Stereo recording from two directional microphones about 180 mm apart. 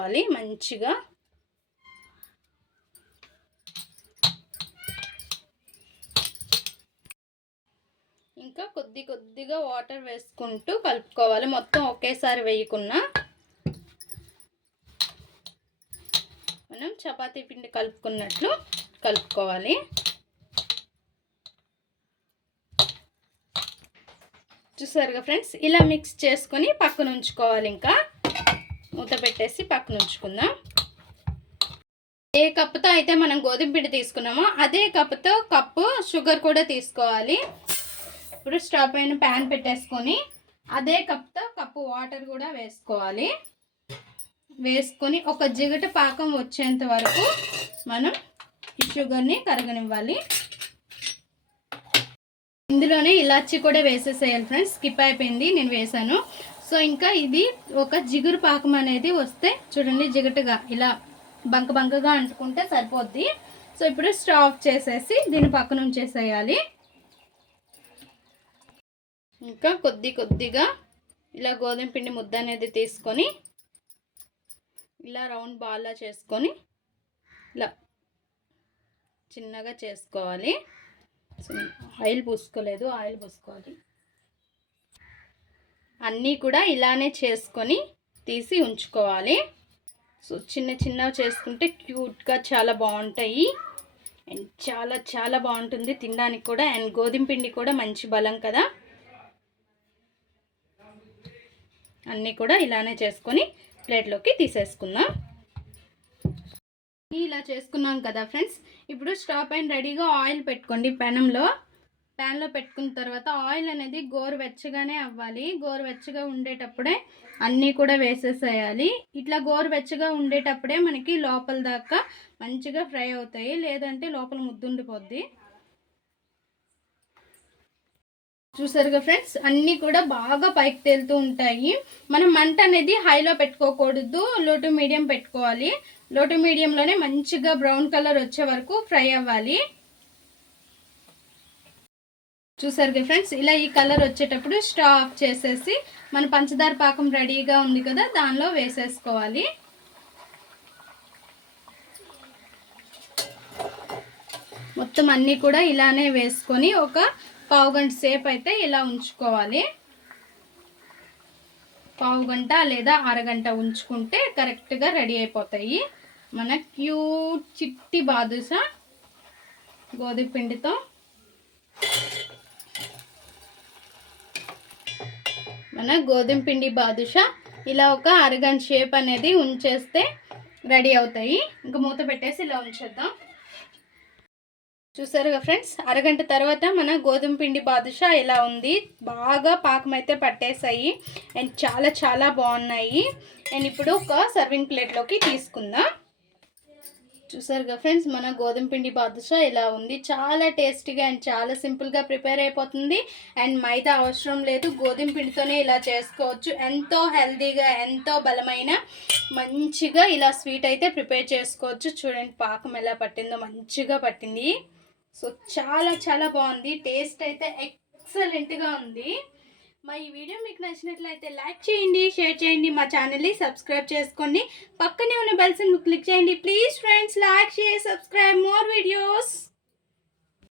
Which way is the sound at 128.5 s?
55° left (ahead or behind).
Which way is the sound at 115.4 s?
45° left (ahead or behind).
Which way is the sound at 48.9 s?
65° left (ahead or behind).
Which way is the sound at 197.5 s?
40° left (ahead or behind).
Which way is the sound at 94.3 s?
35° left (ahead or behind).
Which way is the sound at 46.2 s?
55° left (ahead or behind).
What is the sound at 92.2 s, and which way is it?
Speech, 35° left (ahead or behind).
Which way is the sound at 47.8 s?
60° left (ahead or behind).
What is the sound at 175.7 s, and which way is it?
Speech, 45° left (ahead or behind).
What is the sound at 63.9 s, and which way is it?
A woman's voice, 50° left (ahead or behind).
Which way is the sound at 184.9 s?
40° left (ahead or behind).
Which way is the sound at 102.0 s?
35° left (ahead or behind).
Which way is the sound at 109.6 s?
40° left (ahead or behind).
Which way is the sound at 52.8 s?
50° left (ahead or behind).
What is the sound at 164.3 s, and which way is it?
Speech, 55° left (ahead or behind).